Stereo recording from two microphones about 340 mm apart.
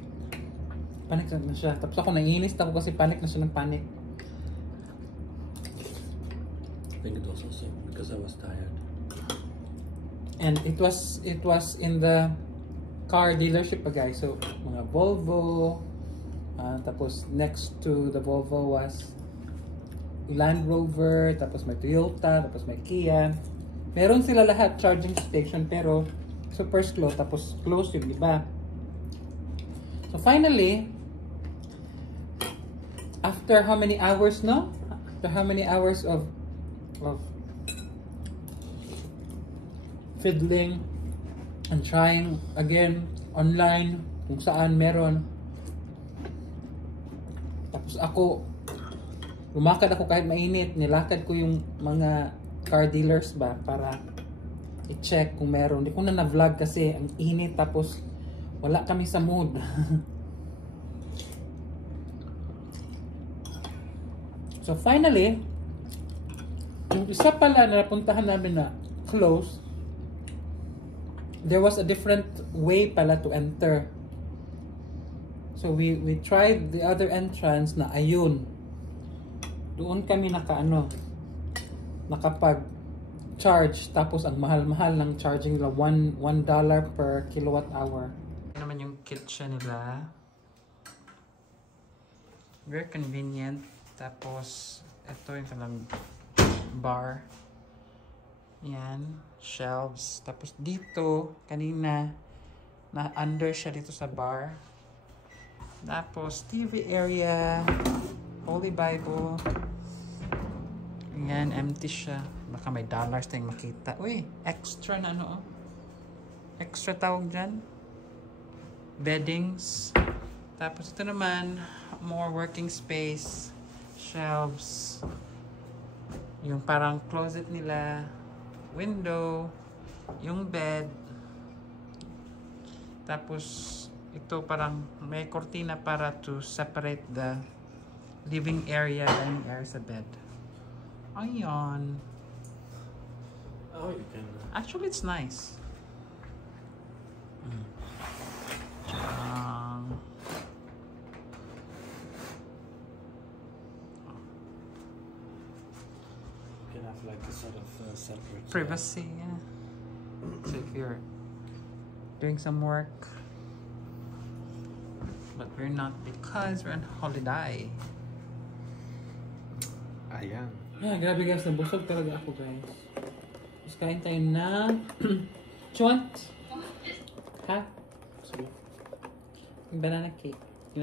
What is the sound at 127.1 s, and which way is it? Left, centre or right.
Speech, centre.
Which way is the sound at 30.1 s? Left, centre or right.
Centre.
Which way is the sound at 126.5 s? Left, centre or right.
Centre.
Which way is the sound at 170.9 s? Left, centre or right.
Centre.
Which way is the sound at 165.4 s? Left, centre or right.
Centre.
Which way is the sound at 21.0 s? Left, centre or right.
Centre.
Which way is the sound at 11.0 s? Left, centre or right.
Centre.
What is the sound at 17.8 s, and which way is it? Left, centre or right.
Speech, centre.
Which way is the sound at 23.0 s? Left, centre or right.
Centre.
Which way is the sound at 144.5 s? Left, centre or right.
Centre.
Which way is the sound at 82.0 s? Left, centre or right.
Centre.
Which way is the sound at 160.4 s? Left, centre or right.
Centre.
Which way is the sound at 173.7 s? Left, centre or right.
Centre.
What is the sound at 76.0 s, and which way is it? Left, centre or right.
Speech, centre.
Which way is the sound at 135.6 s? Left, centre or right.
Centre.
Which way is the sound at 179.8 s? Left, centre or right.
Centre.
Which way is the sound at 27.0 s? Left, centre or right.
Centre.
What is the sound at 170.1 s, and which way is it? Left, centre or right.
Speech, centre.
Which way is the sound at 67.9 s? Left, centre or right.
Centre.